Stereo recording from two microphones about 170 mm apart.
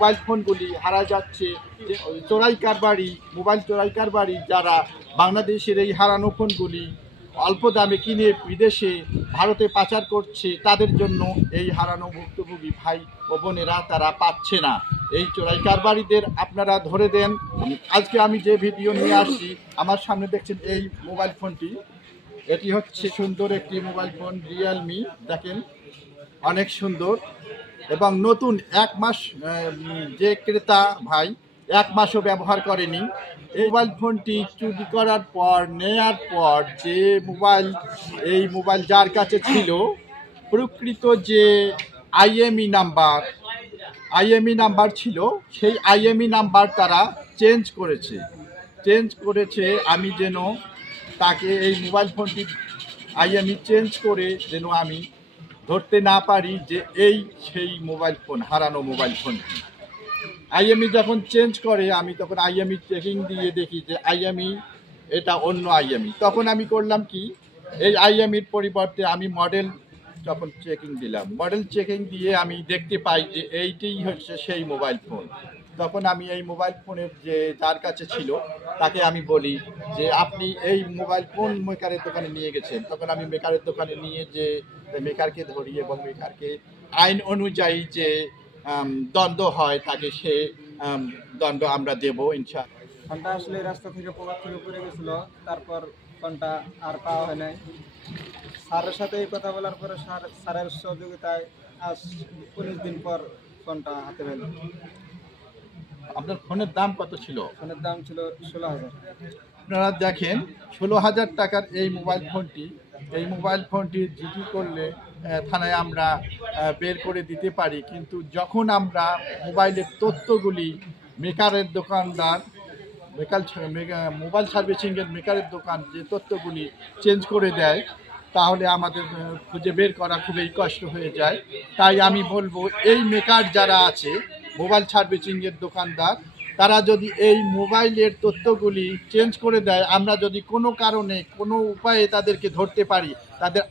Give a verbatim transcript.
Mobile ফোনগুলি হারা যাচ্ছে, চোরাই কারবারি মোবাইল চোরাই কারবারি যারা বাংলাদেশের এই হারানো ফোনগুলি অল্প দামে কিনে বিদেশে ভারতে পাচার করছে, তাদের জন্য এই হারানো ভুক্তভোগী ভাই ও বোনেরা তারা পাচ্ছে না। এই চোরাই কারবারিদের আপনারা ধরে দেন। আজকে আমি যে ভিডিও নিয়ে আসছি, আমার সামনে দেখছেন এই মোবাইল ফোনটি, এটি হচ্ছে সুন্দর একটি মোবাইল ফোন রিয়েলমি, দেখেন অনেক সুন্দর এবং নতুন, এক মাস যে ক্রেতা ভাই এক মাসও ব্যবহার করেনি। এই মোবাইল ফোনটি চুরি করার পর নেয়ার পর যে মোবাইল এই মোবাইল যার কাছে ছিল, প্রকৃত যে আইএমই নাম্বার আইএমই নাম্বার ছিল সেই আইএমই নাম্বার তারা চেঞ্জ করেছে চেঞ্জ করেছে আমি যেন তাকে এই মোবাইল ফোনটি আইএমই চেঞ্জ করে যেন আমি ধরতে না পারি যে এই সেই মোবাইল ফোন, হারানো মোবাইল ফোনটি। আইএমই যখন চেঞ্জ করে আমি তখন আইএমই চেকিং দিয়ে দেখি যে আইএমই এটা অন্য আইএমই। তখন আমি করলাম কি, এই আইএমইর পরিবর্তে আমি মডেল যখন চেকিং দিলাম, মডেল চেকিং দিয়ে আমি দেখতে পাই যে এইটিই হচ্ছে সেই মোবাইল ফোন। তখন আমি এই মোবাইল ফোনের যে যার কাছে ছিল তাকে আমি বলি যে আপনি এই মোবাইল ফোন মেকারের দোকানে নিয়ে গেছেন। তখন আমি মেকারের দোকানে নিয়ে যে মেকারকে ধরি এবং মেকারকে আইন অনুযায়ী যে দণ্ড হয় তাকে সে দণ্ড আমরা দেবো ইনশাআল্লাহ। ফোনটা আসলে রাস্তা থেকে পকেট থেকে পড়ে গেছিলো, তারপর ফোনটা আর পাওয়া হয় নাই। স্যারের সাথে এই কথা বলার পরে স্যার স্যারের সহযোগিতায় আজ উনিশ দিন পর ফোনটা হাতে পেল। আপনার ফোনের দাম কত ছিল? ফোনের দাম ছিল ষোলো হাজার। আপনারা দেখেন ষোলো হাজার টাকার এই মোবাইল ফোনটি, এই মোবাইল ফোনটি জিডি করলে থানায় আমরা বের করে দিতে পারি, কিন্তু যখন আমরা মোবাইলের তথ্যগুলি মেকারের দোকানদার মেকার মোবাইল সার্ভিসিংয়ের মেকারের দোকান যে তথ্যগুলি চেঞ্জ করে দেয়, তাহলে আমাদের খুঁজে বের করা খুবই কষ্ট হয়ে যায়। তাই আমি বলবো এই মেকার যারা আছে মোবাইল সার্ভিসিংয়ের দোকানদার, তারা যদি এই মোবাইলের তথ্যগুলি চেঞ্জ করে দেয়, আমরা যদি কোনো কারণে কোনো উপায়ে তাদেরকে ধরতে পারি, তাদের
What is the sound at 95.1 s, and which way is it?
Speech, 35° left (ahead or behind).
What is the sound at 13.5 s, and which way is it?
A man's voice, 45° left (ahead or behind).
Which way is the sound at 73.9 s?
40° left (ahead or behind).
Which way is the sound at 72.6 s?
5° left (ahead or behind).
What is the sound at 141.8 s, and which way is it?
A man's voice, 40° left (ahead or behind).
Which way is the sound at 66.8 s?
45° left (ahead or behind).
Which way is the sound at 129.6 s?
Centre (ahead or behind).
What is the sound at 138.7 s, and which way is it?
A man's voice, 40° left (ahead or behind).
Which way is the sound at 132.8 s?
35° left (ahead or behind).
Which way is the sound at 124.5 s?
35° left (ahead or behind).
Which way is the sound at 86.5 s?
50° left (ahead or behind).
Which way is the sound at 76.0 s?
40° left (ahead or behind).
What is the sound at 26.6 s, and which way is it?
A man's voice, 25° left (ahead or behind).